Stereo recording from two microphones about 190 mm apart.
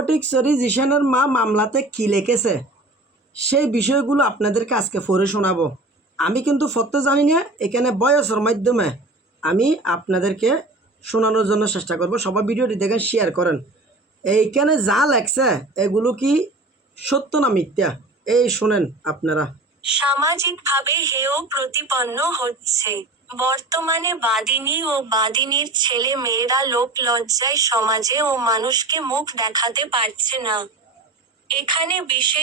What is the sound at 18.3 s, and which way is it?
Speech, centre (ahead or behind).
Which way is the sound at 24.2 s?
5° right (ahead or behind).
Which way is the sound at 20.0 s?
15° right (ahead or behind).